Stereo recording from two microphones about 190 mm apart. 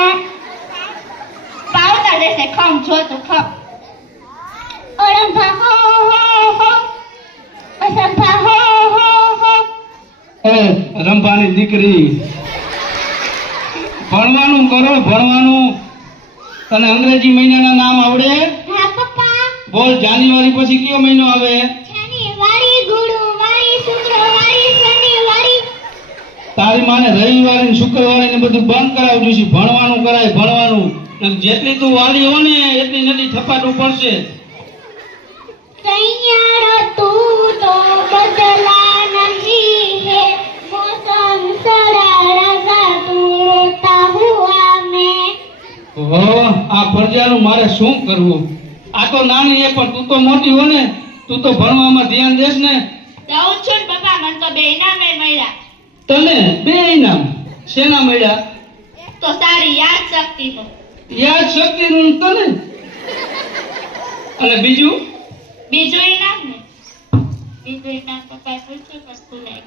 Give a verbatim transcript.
bao giờ đây sẽ không chua tụ khóc ôi làm phá hô hô hô ôi làm phá hô hô hô ê રંભાની દીકરી ભણવાનું કરો ભણવાનું તને અંગ્રેજી મહિનાના નામ આવડે હા પપ્પા બોલ જાન્યુઆરી પછી કયો મહિનો આવે જાન્યુઆરી ગુરુવારી શુક્રવારી શનિવારી તારી માને રવિવારે ને શુક્રવારે ને બધું બંધ કરાવજો છે ભણવાનું કરાય ભણવાનું જેટલી તું વાલી હો ને એટલી નદી થપાટું પડશે કૈયારો તું તો બદલા નહીં હે મોસમ સરારા सा तू रोता हुआ मैं ઓ આ પ્રજાનું મારે શું કરવું આ તો નાની છે પણ તું તો મોટી હો ને તું તો ભણવામાં ધ્યાન દેસ ને દઉં છું ને બાપા મને તો બે ઇનામ મળ્યા તને બે ઇનામ શેના મળ્યા તો સારી યાદ શક્તિ નો યાદ શક્તિ નું તને અને બીજું બીજું ઇનામ ને બીજું ઇનામ તો કઈ પૂછ્યું પણ ભૂલાઈ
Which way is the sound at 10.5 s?
60° left (ahead or behind).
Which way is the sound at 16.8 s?
50° left (ahead or behind).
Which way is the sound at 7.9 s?
60° left (ahead or behind).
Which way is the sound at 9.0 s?
60° left (ahead or behind).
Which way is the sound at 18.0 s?
35° right (ahead or behind).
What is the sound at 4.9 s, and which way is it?
Child singing, 60° left (ahead or behind).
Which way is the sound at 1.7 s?
60° left (ahead or behind).